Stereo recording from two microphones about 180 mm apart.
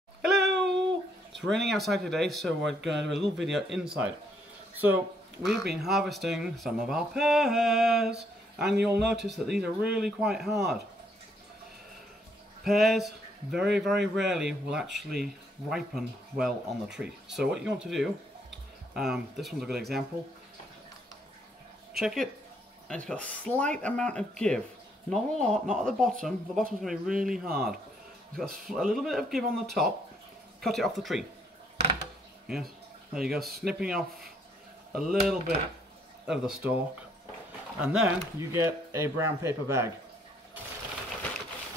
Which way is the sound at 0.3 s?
65° right (ahead or behind).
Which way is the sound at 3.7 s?
5° right (ahead or behind).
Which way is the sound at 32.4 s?
Centre (ahead or behind).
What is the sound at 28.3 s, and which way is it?
Speech, centre (ahead or behind).